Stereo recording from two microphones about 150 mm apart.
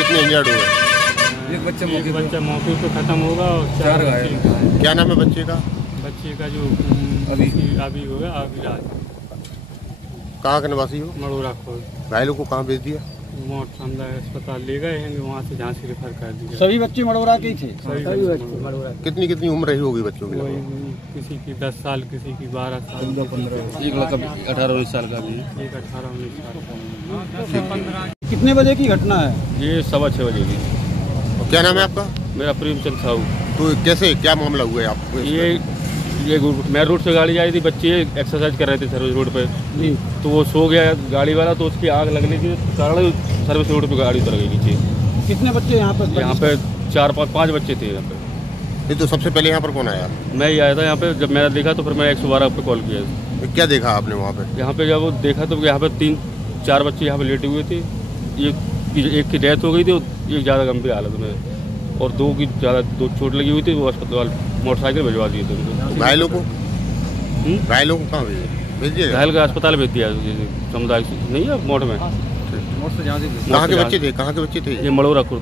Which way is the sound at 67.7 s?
5° left (ahead or behind).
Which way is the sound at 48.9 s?
Centre (ahead or behind).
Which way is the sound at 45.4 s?
40° left (ahead or behind).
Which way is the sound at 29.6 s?
Centre (ahead or behind).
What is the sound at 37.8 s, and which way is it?
Speech, centre (ahead or behind).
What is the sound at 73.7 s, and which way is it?
Speech, centre (ahead or behind).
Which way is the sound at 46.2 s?
Centre (ahead or behind).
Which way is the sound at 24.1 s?
80° right.